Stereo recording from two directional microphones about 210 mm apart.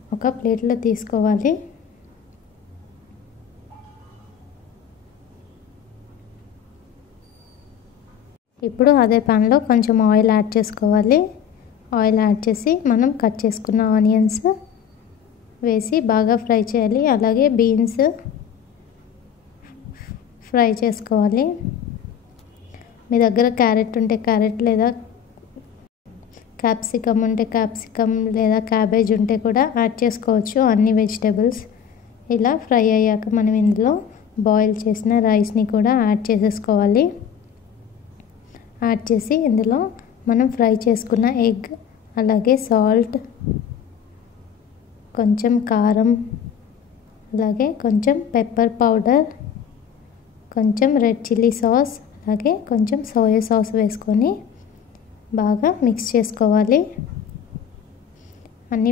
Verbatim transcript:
ఒక ప్లేట్లో తీసుకోవాలి. ఇప్పుడు అదే ప్యాన్లో కొంచెం ఆయిల్ యాడ్ చేసుకోవాలి. ఆయిల్ యాడ్ చేసి మనం కట్ చేసుకున్న ఆనియన్స్ వేసి బాగా ఫ్రై చేయాలి. అలాగే బీన్స్ ఫ్రై చేసుకోవాలి. మీ దగ్గర క్యారెట్ ఉంటే క్యారెట్ లేదా క్యాప్సికమ్ ఉంటే క్యాప్సికమ్ లేదా క్యాబేజ్ ఉంటే కూడా యాడ్ చేసుకోవచ్చు. అన్ని వెజిటేబుల్స్ ఇలా ఫ్రై అయ్యాక మనం ఇందులో బాయిల్ చేసిన రైస్ని కూడా యాడ్ చేసేసుకోవాలి. యాడ్ చేసి ఇందులో మనం ఫ్రై చేసుకున్న ఎగ్, అలాగే సాల్ట్, కొంచెం కారం, అలాగే కొంచెం పెప్పర్ పౌడర్, కొంచెం రెడ్ చిల్లీ సాస్, అలాగే కొంచెం సోయా సాస్ వేసుకొని బాగా మిక్స్ చేసుకోవాలి. అన్నీ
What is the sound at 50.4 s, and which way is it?
A woman's voice, 40° left (ahead or behind).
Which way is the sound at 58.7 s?
40° left (ahead or behind).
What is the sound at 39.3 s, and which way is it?
A woman's voice, 40° left (ahead or behind).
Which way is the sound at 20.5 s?
45° left (ahead or behind).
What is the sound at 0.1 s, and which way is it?
A woman's voice, 40° left (ahead or behind).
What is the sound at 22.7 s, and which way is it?
A woman's voice, 40° left (ahead or behind).